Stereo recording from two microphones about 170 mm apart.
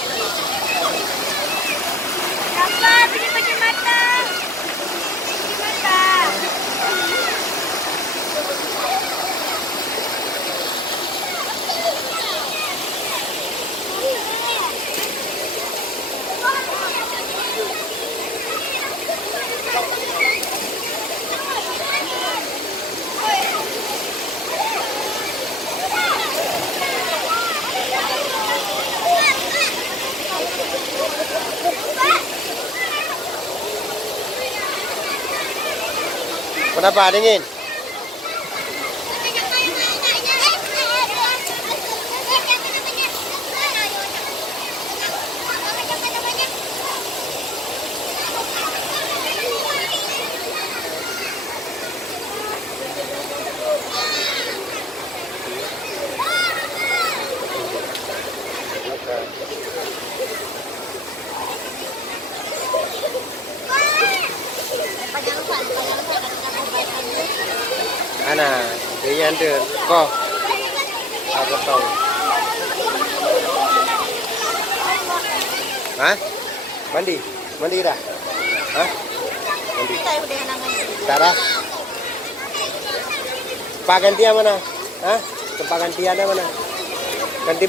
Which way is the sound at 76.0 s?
Centre (ahead or behind).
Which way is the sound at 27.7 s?
Centre (ahead or behind).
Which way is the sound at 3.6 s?
Centre (ahead or behind).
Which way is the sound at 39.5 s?
55° left (ahead or behind).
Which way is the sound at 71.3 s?
Centre (ahead or behind).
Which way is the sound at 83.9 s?
10° left (ahead or behind).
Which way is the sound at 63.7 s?
45° left (ahead or behind).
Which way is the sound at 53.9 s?
Centre (ahead or behind).